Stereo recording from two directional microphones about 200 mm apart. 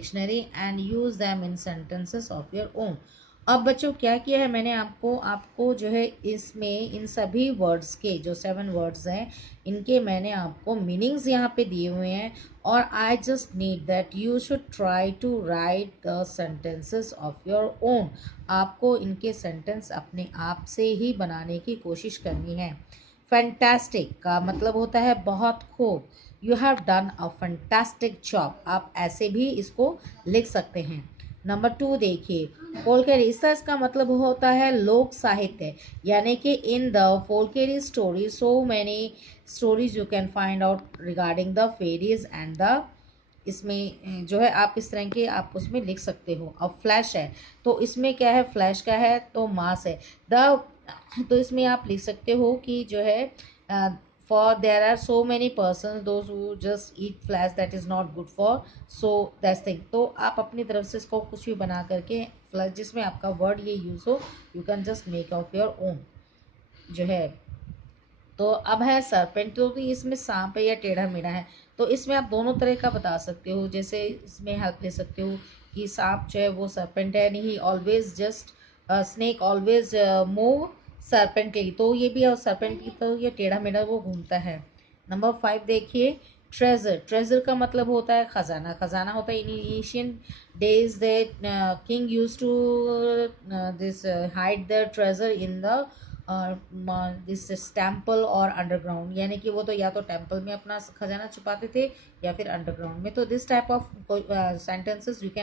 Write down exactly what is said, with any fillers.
dictionary and use them in sentences of your own. अब बच्चों क्या किया है मैंने आपको आपको जो है इसमें इन सभी वर्ड्स के जो सेवन वर्ड्स हैं इनके मैंने आपको मीनिंग्स यहाँ पे दिए हुए हैं और I just need that you should try to right the sentences of your own. आपको इनके सेंटेंस अपने आप से ही बनाने की कोशिश करनी है. फैंटास्टिक का मतलब होता है बहुत खूब. You have done a fantastic job. आप ऐसे भी इसको लिख सकते हैं. नंबर टू देखिए, फोल्कलिरिस्ट का मतलब होता है लोक साहित्य, यानी कि in the फोल्कलिरिस्ट story so many stories you can find out regarding the fairies and the, इसमें जो है आप इस तरह के आप उसमें लिख सकते हो. अब फ्लैश है तो इसमें क्या है, फ्लैश का है तो मास है. द तो इसमें आप लिख सकते हो कि जो है for there are so many persons those who just eat flesh that is not good for, so that's thing. तो आप अपनी तरफ से इसको कुछ भी बना करके फ्लैश जिसमें आपका वर्ड ये यूज़ हो you can just make of your own जो है. तो अब है सरपेंट, तो इसमें सांप है या टेढ़ा मेढ़ा है तो इसमें आप दोनों तरह का बता सकते हो. जैसे इसमें हेल्प ले सकते हो कि सांप जो है वो सरपेंट है नहीं, always just snake always move सरपेंटली, तो ये भी है सरपेंट की तो ये टेढ़ा मेढ़ा वो घूमता है. नंबर फाइव देखिए, ट्रेजर. ट्रेजर का मतलब होता है खजाना. खजाना होता है इन Asian days that king use to this hide the treasure in the this temple और अंडरग्राउंड, यानी कि वो तो या तो टेम्पल में अपना खजाना छुपाते थे या फिर अंडरग्राउंड में. तो this type of sentences you can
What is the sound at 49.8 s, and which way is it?
Speech, 35° right (ahead or behind).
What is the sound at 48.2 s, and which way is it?
Speech, 50° right (ahead or behind).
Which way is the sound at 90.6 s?
55° right (ahead or behind).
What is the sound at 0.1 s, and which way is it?
Speech, 55° right (ahead or behind).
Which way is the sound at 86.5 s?
55° right (ahead or behind).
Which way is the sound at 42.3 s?
50° right (ahead or behind).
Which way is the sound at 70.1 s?
55° right (ahead or behind).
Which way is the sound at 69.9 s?
35° right (ahead or behind).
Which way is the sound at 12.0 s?
50° right (ahead or behind).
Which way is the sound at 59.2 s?
50° right (ahead or behind).